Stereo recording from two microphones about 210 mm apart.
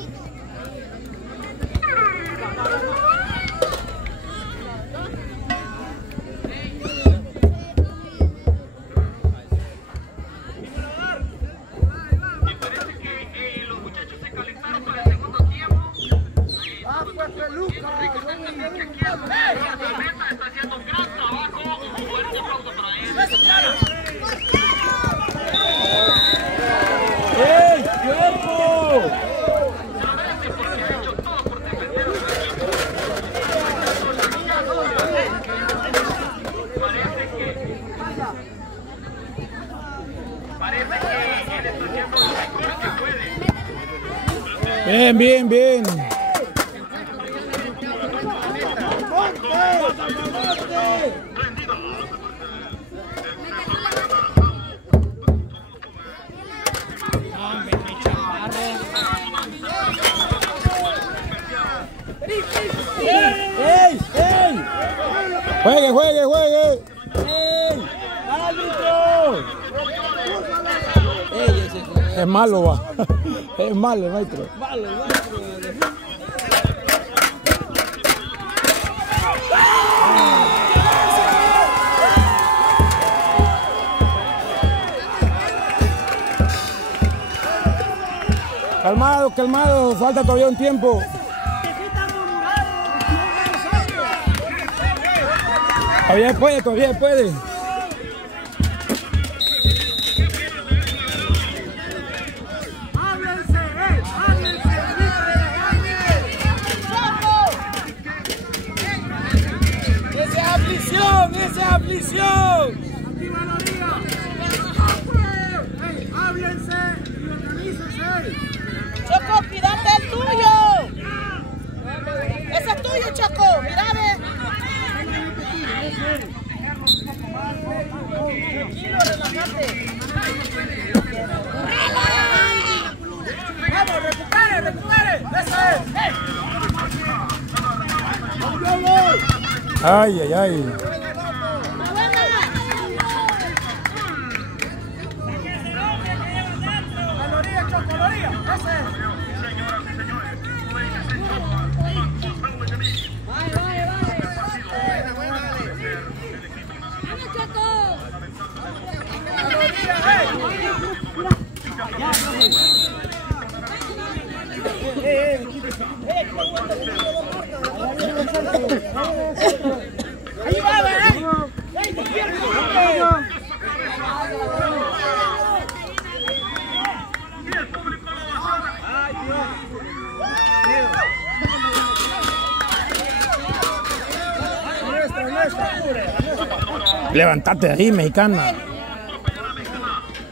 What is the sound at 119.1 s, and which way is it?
Vehicle, 30° right (ahead or behind).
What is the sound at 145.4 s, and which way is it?
Vehicle, 55° right (ahead or behind).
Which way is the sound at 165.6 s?
30° right (ahead or behind).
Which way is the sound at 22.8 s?
30° left (ahead or behind).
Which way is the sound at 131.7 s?
25° right (ahead or behind).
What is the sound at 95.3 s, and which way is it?
Run, 50° left (ahead or behind).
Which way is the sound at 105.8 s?
50° right (ahead or behind).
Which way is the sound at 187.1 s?
35° right (ahead or behind).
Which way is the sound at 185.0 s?
60° right (ahead or behind).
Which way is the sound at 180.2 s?
60° right (ahead or behind).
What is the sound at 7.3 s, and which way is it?
Chop, 40° right (ahead or behind).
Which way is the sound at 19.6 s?
45° left (ahead or behind).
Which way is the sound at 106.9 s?
30° right (ahead or behind).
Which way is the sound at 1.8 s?
45° left (ahead or behind).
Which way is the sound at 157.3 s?
45° right (ahead or behind).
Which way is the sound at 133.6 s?
50° right (ahead or behind).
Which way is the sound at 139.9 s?
15° right (ahead or behind).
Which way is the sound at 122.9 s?
45° right (ahead or behind).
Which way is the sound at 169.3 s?
35° right (ahead or behind).